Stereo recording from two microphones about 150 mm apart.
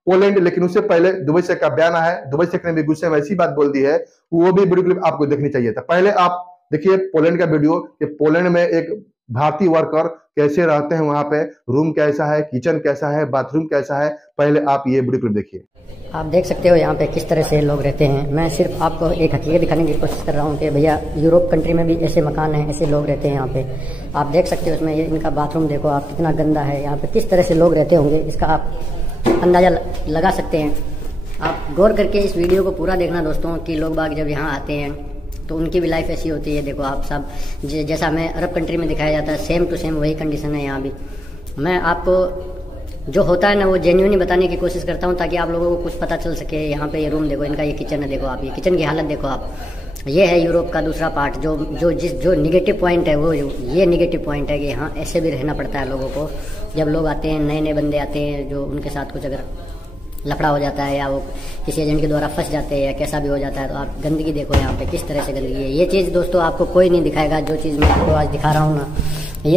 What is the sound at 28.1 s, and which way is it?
A woman's voice, 15° right (ahead or behind).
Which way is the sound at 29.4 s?
Centre (ahead or behind).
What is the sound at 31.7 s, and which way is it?
A woman's voice, centre (ahead or behind).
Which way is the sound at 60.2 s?
5° left (ahead or behind).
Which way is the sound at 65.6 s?
5° left (ahead or behind).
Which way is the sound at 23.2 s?
10° right (ahead or behind).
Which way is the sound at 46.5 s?
Centre (ahead or behind).